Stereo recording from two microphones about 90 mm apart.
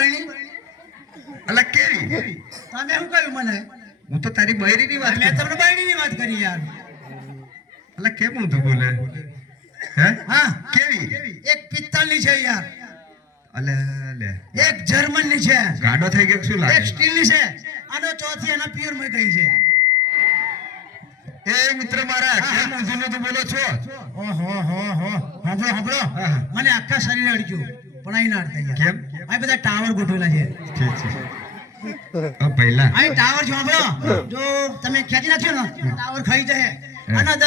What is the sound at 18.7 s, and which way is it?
Music, 40° right (ahead or behind).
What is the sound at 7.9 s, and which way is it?
A man's voice, 50° right (ahead or behind).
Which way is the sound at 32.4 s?
35° right (ahead or behind).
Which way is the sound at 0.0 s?
40° right (ahead or behind).